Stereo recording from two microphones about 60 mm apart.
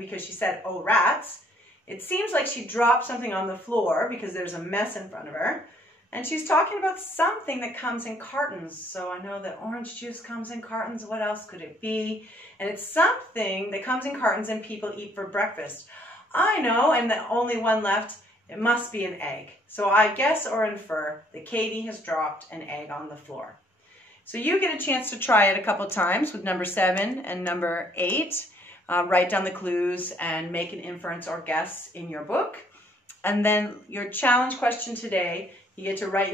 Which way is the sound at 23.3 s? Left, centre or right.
Centre.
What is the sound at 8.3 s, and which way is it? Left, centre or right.
A woman's voice, left.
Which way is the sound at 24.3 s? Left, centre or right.
Left.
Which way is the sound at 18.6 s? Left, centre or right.
Left.